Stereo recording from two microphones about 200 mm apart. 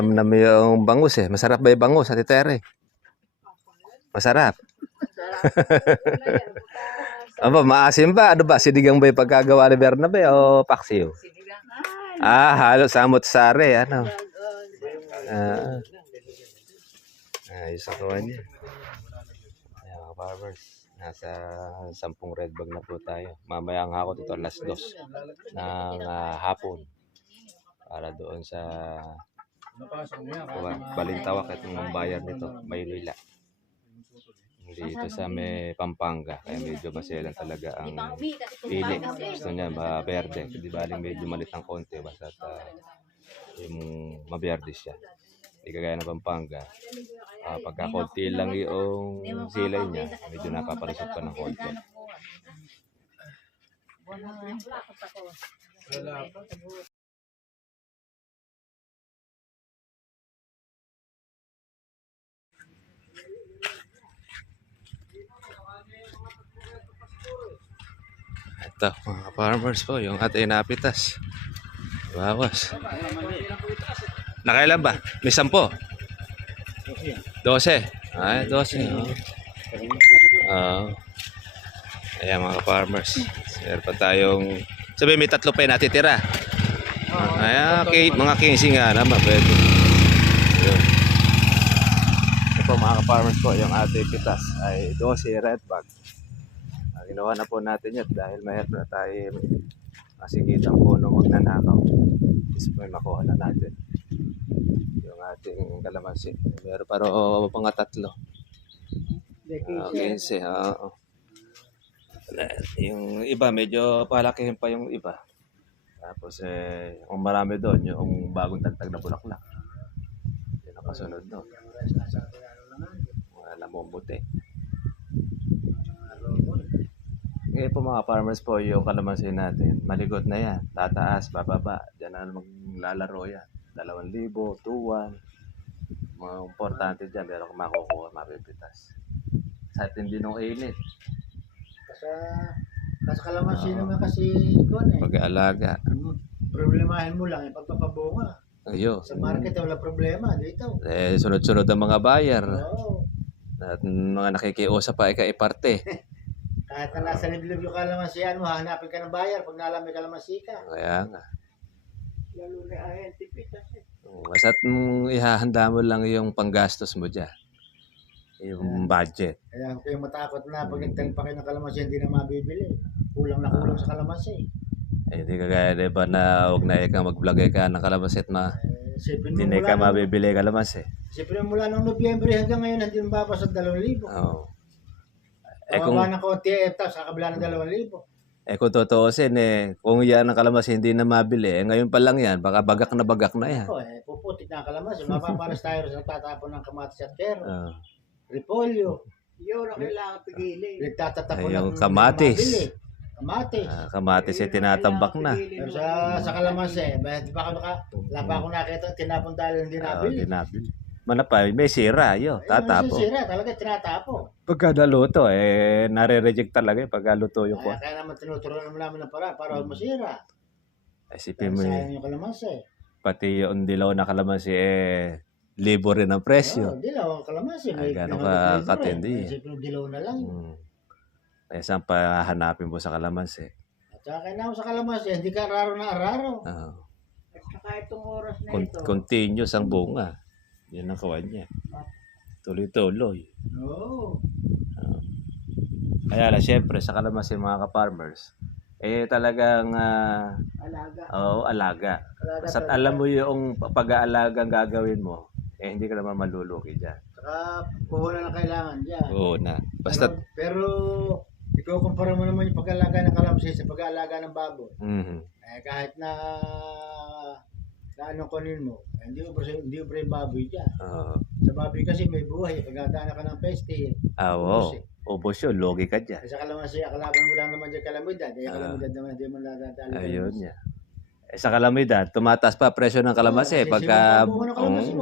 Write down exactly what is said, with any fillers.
Dami yung bangus eh. Masarap ba yung bangus, Ate Tere? Masarap. Aba, maasim ba? Ano ba? Sinigang ba yung pagkagawa ni Bernabe o paksiw? Ah, halo samot sari. Ano? Ah. Ayos ako niya. Ayan, kapabers. Nasa sampung red bag na po tayo. Mamaya ang hakot ito, alas dos ng uh, hapon. Para doon sa Balintawak at ng bayan nito, Maynila. Dito sa may Pampanga. Kaya medyo maselan talaga ang pili. Gusto niya, maberde. Hindi baling medyo malit ang konti. Basta uh, yung maberde siya. Hindi kagaya ng Pampanga. Uh, pagka konti lang yung silay niya, medyo napaparisot pa ng konti. Ito mga farmers po, yung ating napitas. Bawas. Nakailan ba? May sampo? Dose. Ay, dose. Oh. Uh, ayan mga farmers. Meron pa tayong, sabi may tatlo pa yung natitira. Ayan, okay, mga quince nga naman. Pwede. Ito mga farmers po, yung ating pitas ay dose red bag. Ginawa na po natin yun dahil mahirap na tayo masigitang puno magnanakaw. Tapos may makuha na natin yung ating kalamansi. Meron pa rin oh, mga tatlo. Uh, quince. Uh, yung iba medyo palakihin pa yung iba. Tapos eh, kung marami doon yung bagong tagtag na bulaklak. Yung nakasunod doon. Wala mo buti. Eh po mga farmers po, yung kalamansi natin, maligot na yan. Tataas, bababa. Diyan na maglalaro yan. Dalawang libo, tuwan. Mga importante dyan, pero kung makukuha, mapipitas. Sa atin din ng init. Kasi, kasi kalamansi uh, naman kasi ikon eh. Pag-aalaga. Problemahin mo lang, pagpapabunga. Ayo. Sa market, wala problema. Dito. Eh, sunod-sunod ang mga buyer. Oo. At mga nakikiusap pa, ika-iparte. Kahit na nasa liblib yung kalamansian mo, hanapin ka ng buyer pag nalam may kalamansi ka. Kaya nga. Lalo na ayan, tipid kasi. Basta't mong ihahanda mo lang yung panggastos mo dyan. Yung budget. Kaya huwag kayong matakot na pag nagtanim pa kayo ng kalamansi, hindi na mabibili. Kulang na kulang ah. sa kalamansi. Eh, di kagaya diba na huwag na ikaw mag-vlog ka ng kalamansi at ma... Eh, hindi na ikaw mabibili kalamansi. Siyempre mula noong Nobyembre hanggang ngayon, hindi na babasag dalawang libo. Oo. Oh. Eh kung na konti eh, tapos kakabila ng dalawang libo. Eh kung totoosin eh, kung yan ang kalamansi hindi na mabili, eh ngayon pa lang yan, baka bagak na bagak na yan. Ako eh, puputik na ang kalamansi. Mapaparas tayo sa tatapon ng kamatis at kero. Uh, Repolyo. Yun ang kailangan pigilin. Nagtatatapon ng kamatis. Kamatis. Uh, kamatis eh tinatambak na. Pero sa, sa kalamansi, di ba ka, wala pa akong nakita, tinapon dahil hindi nabili. Uh, hindi nabili. Manapay, may sira, yun, tatapo. May sira, talaga tinatapo. Pagka naluto, eh, nare-reject talaga, pagka luto yung kuha. Kaya naman tinuturuan naman namin ng paraan para huwag masira. Isipin mo sayang yung kalamansi. Pati yung dilaw na kalamansi, eh, libo rin ang presyo. Oo, dilaw ang kalamansi. Ay, gano'n ka katindi. Isipin mo dilaw na lang. Hmm. Kaya saan pa hanapin mo sa kalamansi? At saka kaya naman sa kalamansi, hindi ka araro na araro. Oo. At saka itong oras na ito. Continuous ang bunga. Yan ang kawan niya. Tuloy-tuloy. Oo. Uh, kaya lang, syempre, sa kalamansi mga ka-farmers, eh talagang... Uh, alaga. Oo, alaga. alaga Basta't alam mo yung pag-aalagang gagawin mo, eh hindi ka naman maluluki dyan. Saka, puhunan ang kailangan dyan. Oo na. Basta't... Pero, pero ikaw kumpara mo naman yung pag-aalaga ng kalamansi sa pag-aalaga ng baboy. Mm-hmm. Eh kahit na... Anong kunin mo? Hindi mo hindi mo yung baboy dyan. Uh, sa baboy kasi may buhay. Pagkadaan ka ng peste. Ah, oo. Ubos yun. Logi ka dyan. Sa kalamansi, kalaban mo lang naman dyan kalamidad. Kaya kalamidad uh, naman hindi mo nadadala. Ayun niya. Eh, sa kalamidad, tumataas pa presyo ng kalamansi. Oh, pagka...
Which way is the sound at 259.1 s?
55° left (ahead or behind).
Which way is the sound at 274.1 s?
20° left (ahead or behind).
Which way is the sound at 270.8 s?
30° left (ahead or behind).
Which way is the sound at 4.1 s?
10° left (ahead or behind).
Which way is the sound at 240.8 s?
45° left (ahead or behind).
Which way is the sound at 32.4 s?
10° left (ahead or behind).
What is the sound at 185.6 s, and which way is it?
Speech, 25° left (ahead or behind).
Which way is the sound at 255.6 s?
20° left (ahead or behind).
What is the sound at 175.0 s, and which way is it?
Speech, 25° left (ahead or behind).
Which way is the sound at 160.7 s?
30° left (ahead or behind).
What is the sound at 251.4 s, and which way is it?
Speech, 70° left (ahead or behind).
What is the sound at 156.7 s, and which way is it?
A man's voice, 5° left (ahead or behind).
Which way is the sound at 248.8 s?
75° left (ahead or behind).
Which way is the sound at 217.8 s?
Centre (ahead or behind).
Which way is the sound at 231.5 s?
25° left (ahead or behind).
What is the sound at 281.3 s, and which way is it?
Speech, 15° left (ahead or behind).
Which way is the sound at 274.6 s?
45° left (ahead or behind).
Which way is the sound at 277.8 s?
Centre (ahead or behind).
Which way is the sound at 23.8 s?
15° left (ahead or behind).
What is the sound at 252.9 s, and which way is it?
Speech, 20° left (ahead or behind).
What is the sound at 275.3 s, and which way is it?
Speech, 10° left (ahead or behind).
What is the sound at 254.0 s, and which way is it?
Speech, 60° left (ahead or behind).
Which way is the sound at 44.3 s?
10° left (ahead or behind).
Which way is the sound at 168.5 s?
25° left (ahead or behind).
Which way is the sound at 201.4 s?
25° left (ahead or behind).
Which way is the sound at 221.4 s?
20° left (ahead or behind).